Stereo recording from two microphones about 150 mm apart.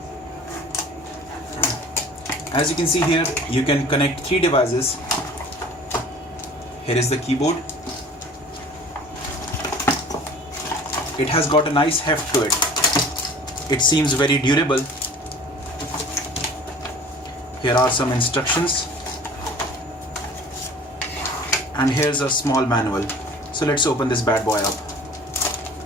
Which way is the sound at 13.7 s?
30° left (ahead or behind).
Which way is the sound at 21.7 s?
20° left (ahead or behind).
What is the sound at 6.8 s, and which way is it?
Speech, 45° left (ahead or behind).